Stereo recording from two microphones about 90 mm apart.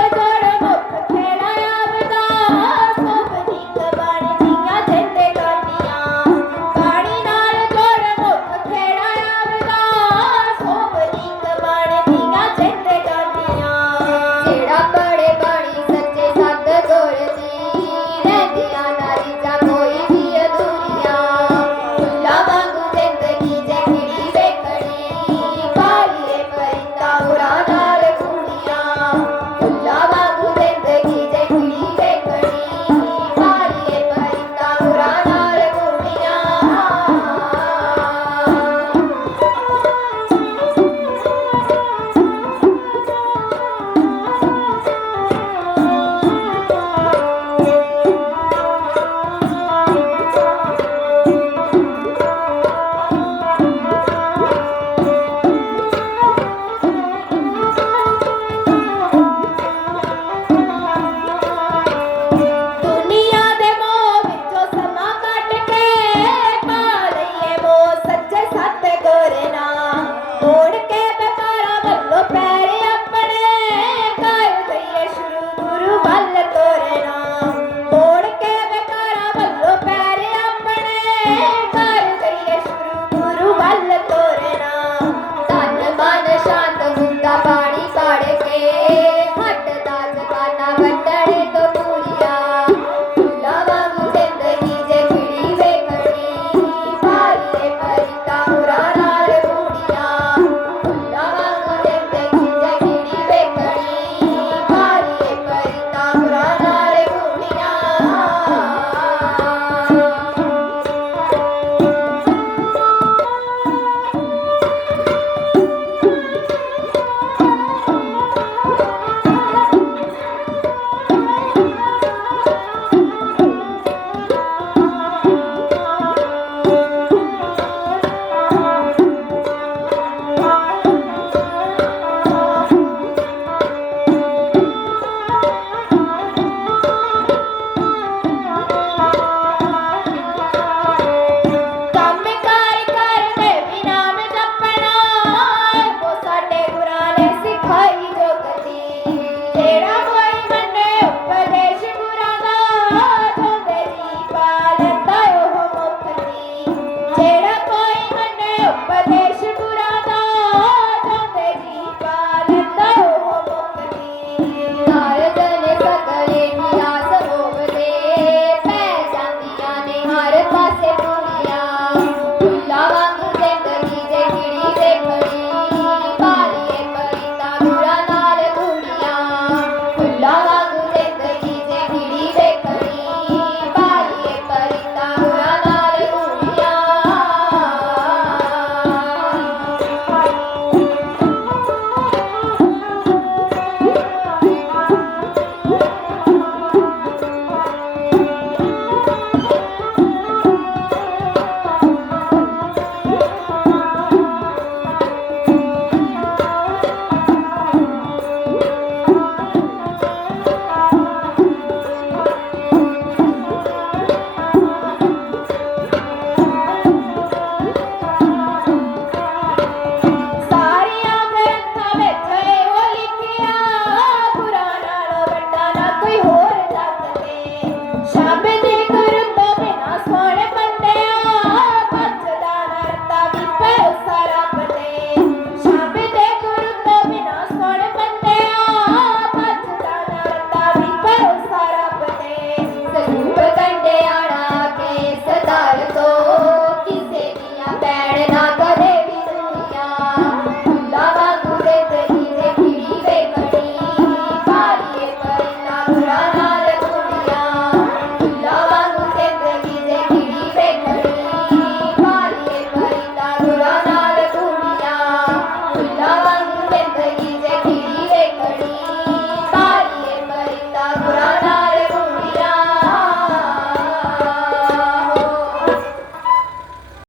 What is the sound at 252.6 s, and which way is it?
Music, 15° left (ahead or behind).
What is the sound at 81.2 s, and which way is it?
Singing, centre (ahead or behind).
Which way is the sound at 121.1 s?
Centre (ahead or behind).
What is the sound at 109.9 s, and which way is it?
Tabla, centre (ahead or behind).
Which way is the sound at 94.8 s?
35° left (ahead or behind).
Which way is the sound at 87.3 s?
Centre (ahead or behind).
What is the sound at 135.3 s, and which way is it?
Music, centre (ahead or behind).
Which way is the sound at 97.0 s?
35° left (ahead or behind).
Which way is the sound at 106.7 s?
Centre (ahead or behind).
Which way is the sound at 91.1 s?
5° left (ahead or behind).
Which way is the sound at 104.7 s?
5° left (ahead or behind).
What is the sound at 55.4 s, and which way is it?
Tabla, centre (ahead or behind).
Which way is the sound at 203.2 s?
5° left (ahead or behind).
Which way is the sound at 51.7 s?
Centre (ahead or behind).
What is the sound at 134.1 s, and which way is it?
Tabla, 5° left (ahead or behind).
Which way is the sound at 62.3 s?
5° left (ahead or behind).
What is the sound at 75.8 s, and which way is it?
Carnatic music, centre (ahead or behind).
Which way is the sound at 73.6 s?
Centre (ahead or behind).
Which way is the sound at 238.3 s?
5° left (ahead or behind).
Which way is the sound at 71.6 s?
5° left (ahead or behind).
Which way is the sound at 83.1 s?
5° left (ahead or behind).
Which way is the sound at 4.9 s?
35° left (ahead or behind).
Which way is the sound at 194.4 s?
5° left (ahead or behind).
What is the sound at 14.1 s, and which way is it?
Music, centre (ahead or behind).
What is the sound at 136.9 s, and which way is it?
Tabla, centre (ahead or behind).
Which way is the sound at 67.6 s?
Centre (ahead or behind).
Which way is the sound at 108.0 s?
Centre (ahead or behind).